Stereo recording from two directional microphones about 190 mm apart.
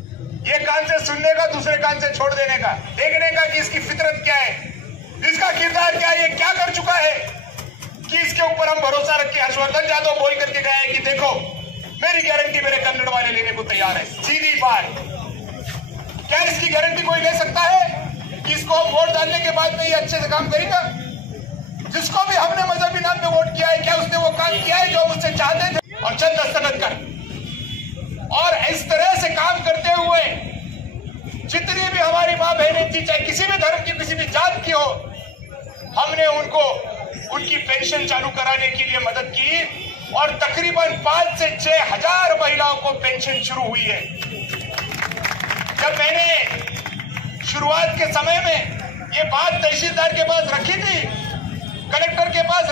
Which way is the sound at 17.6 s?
20° right (ahead or behind).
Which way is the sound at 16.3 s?
15° right (ahead or behind).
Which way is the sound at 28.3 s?
15° right (ahead or behind).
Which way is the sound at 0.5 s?
15° right (ahead or behind).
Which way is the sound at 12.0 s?
15° right (ahead or behind).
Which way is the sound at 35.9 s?
20° right (ahead or behind).